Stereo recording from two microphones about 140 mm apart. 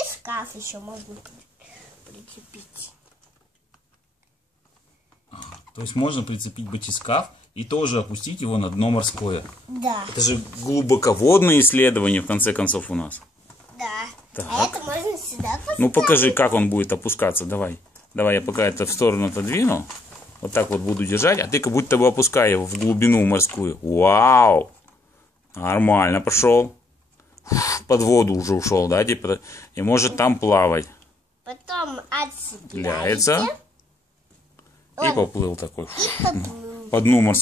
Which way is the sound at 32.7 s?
20° left (ahead or behind).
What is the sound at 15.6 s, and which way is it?
Speech, 15° left (ahead or behind).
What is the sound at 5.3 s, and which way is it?
Speech, 40° left (ahead or behind).